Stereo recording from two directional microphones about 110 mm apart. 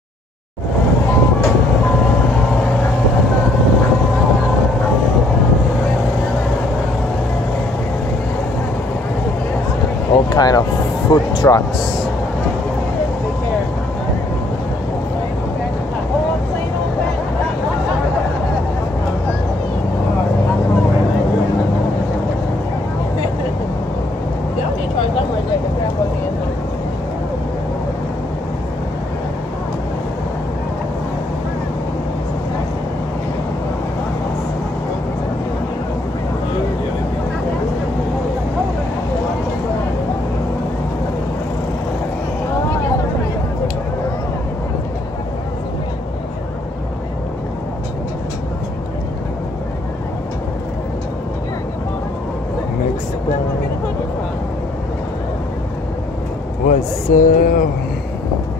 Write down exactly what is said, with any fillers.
All kind of food trucks. What's up?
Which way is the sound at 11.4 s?
25° left (ahead or behind).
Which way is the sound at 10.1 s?
35° left (ahead or behind).